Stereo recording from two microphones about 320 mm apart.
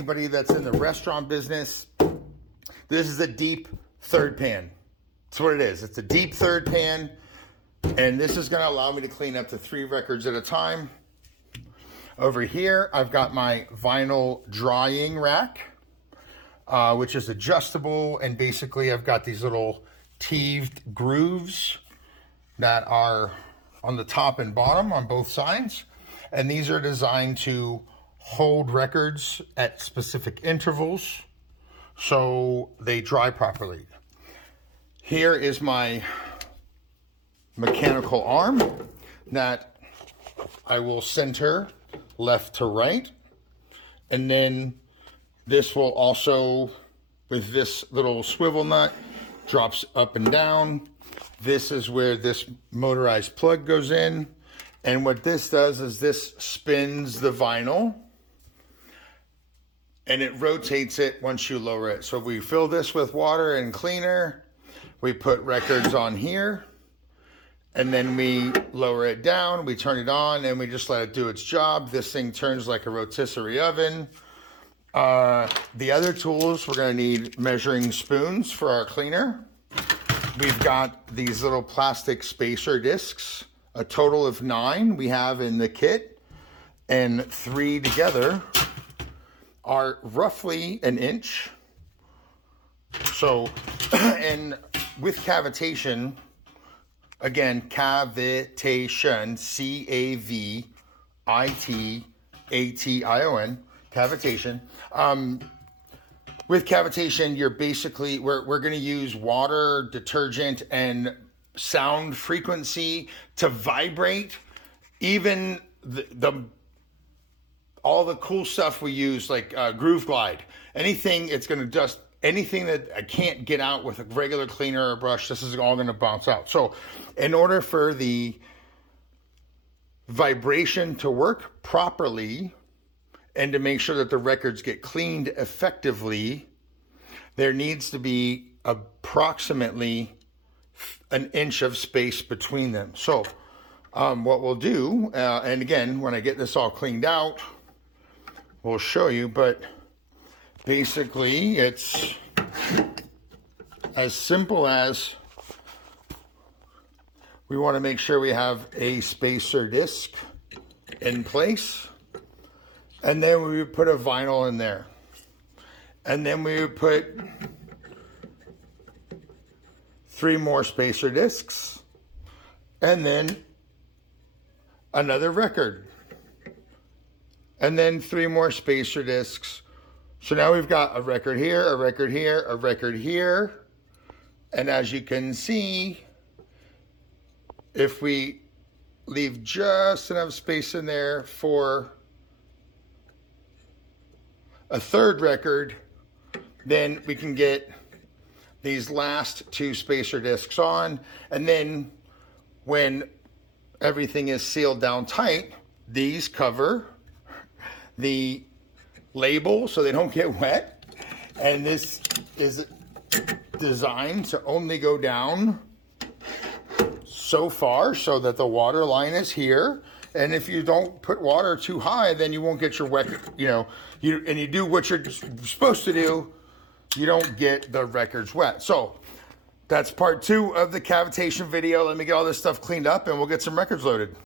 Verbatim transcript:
Anybody that's in the restaurant business, this is a deep third pan. That's what it is. It's a deep third pan, and this is going to allow me to clean up to three records at a time. Over here, I've got my vinyl drying rack, uh, which is adjustable, and basically I've got these little teethed grooves that are on the top and bottom on both sides, and these are designed to hold records at specific intervals so they dry properly. Here is my mechanical arm that I will center left to right, and then this will also, with this little swivel nut, drops up and down. This is where this motorized plug goes in, and what this does is this spins the vinyl and it rotates it once you lower it. So we fill this with water and cleaner, we put records on here, and then we lower it down, we turn it on, and we just let it do its job. This thing turns like a rotisserie oven. Uh, the other tools, we're gonna need measuring spoons for our cleaner. We've got these little plastic spacer discs, a total of nine we have in the kit, and three together are roughly an inch. So, and with cavitation, again, cavitation, C A V I T A T I O N, cavitation. Um, with cavitation, you're basically, we're, we're going to use water, detergent, and sound frequency to vibrate. Even the, the all the cool stuff we use, like uh, Groove Glide, anything, it's going to just, anything that I can't get out with a regular cleaner or brush, this is all going to bounce out. So in order for the vibration to work properly and to make sure that the records get cleaned effectively, there needs to be approximately an inch of space between them. So um, what we'll do, uh, and again, when I get this all cleaned out, we'll show you, but basically it's as simple as we want to make sure we have a spacer disc in place, and then we would put a vinyl in there, and then we would put three more spacer discs, and then another record, and then three more spacer discs. So now we've got a record here, a record here, a record here. And as you can see, if we leave just enough space in there for a third record, then we can get these last two spacer discs on. And then when everything is sealed down tight, these cover the label so they don't get wet, and this is designed to only go down so far so that the water line is here, and if you don't put water too high, then you won't get your wet, you know, you and you do what you're supposed to do, you don't get the records wet. So that's part two of the cavitation video. Let me get all this stuff cleaned up and we'll get some records loaded.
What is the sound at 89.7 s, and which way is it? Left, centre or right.
Speech, centre.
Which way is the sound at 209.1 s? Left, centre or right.
Centre.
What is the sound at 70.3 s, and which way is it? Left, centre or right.
Speech, centre.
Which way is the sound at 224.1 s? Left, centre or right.
Left.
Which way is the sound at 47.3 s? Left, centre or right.
Centre.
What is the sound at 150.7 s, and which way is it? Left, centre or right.
Speech, centre.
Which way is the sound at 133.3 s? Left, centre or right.
Centre.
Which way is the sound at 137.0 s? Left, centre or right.
Centre.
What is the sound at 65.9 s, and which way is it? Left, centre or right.
A man's voice, centre.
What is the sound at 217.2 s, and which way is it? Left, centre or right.
Speech, centre.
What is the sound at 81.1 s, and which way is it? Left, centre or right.
Speech, centre.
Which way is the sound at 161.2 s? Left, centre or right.
Centre.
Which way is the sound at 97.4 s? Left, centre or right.
Centre.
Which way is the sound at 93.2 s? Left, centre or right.
Right.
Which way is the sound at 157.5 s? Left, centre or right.
Centre.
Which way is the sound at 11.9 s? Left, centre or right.
Centre.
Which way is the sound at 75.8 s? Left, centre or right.
Centre.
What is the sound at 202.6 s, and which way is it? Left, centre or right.
A man's voice, centre.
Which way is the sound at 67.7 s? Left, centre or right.
Centre.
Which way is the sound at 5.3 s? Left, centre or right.
Centre.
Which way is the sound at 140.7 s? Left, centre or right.
Centre.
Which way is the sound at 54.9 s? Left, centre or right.
Centre.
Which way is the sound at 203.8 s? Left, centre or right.
Centre.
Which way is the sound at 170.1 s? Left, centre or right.
Centre.